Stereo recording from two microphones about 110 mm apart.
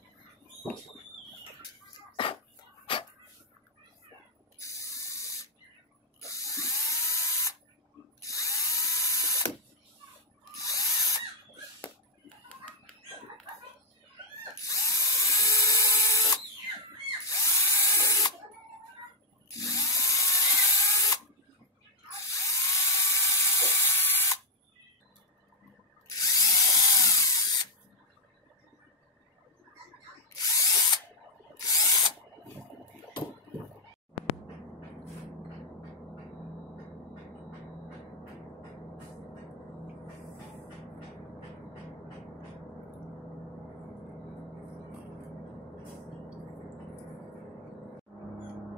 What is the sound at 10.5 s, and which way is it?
Tools, 30° left (ahead or behind).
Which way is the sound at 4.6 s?
30° left (ahead or behind).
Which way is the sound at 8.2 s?
30° left (ahead or behind).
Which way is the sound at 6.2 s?
30° left (ahead or behind).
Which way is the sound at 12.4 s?
15° left (ahead or behind).